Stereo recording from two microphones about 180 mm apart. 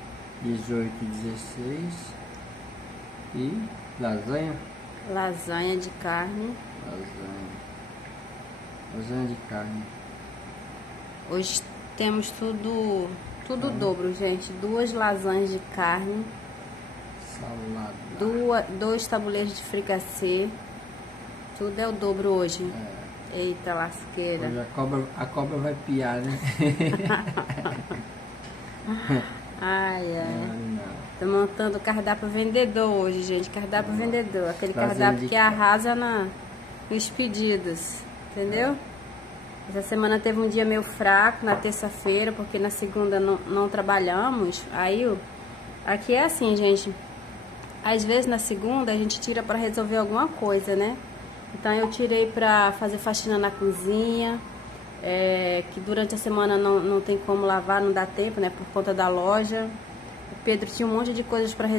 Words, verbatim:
dezoito, dezesseis. E lasanha. Lasanha de carne. Lasanha. Lasanha de carne. Hoje temos tudo, tudo ah. dobro, gente. Duas lasanhas de carne. Salada. Duas, dois tabuleiros de fricassê. Tudo é o dobro hoje. É. Eita lasqueira. Hoje a cobra, a cobra vai piar, né? Ai, ai. Tô montando cardápio vendedor hoje, gente. Cardápio não. vendedor. Aquele Fazendo cardápio que arrasa na, nos pedidos. Entendeu? É. Essa semana teve um dia meio fraco, na terça-feira, porque na segunda não, não trabalhamos. Aí, aqui é assim, gente. Às vezes na segunda a gente tira pra resolver alguma coisa, né? Então eu tirei pra fazer faxina na cozinha. É, que durante a semana não, não tem como lavar, não dá tempo, né? Por conta da loja. O Pedro tinha um monte de coisas pra resolver.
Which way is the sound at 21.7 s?
20° left (ahead or behind).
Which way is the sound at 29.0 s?
20° left (ahead or behind).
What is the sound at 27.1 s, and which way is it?
A woman's voice, 20° left (ahead or behind).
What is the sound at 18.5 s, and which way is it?
A woman's voice, 20° left (ahead or behind).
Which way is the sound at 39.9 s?
20° left (ahead or behind).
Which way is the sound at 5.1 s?
20° left (ahead or behind).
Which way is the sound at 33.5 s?
20° left (ahead or behind).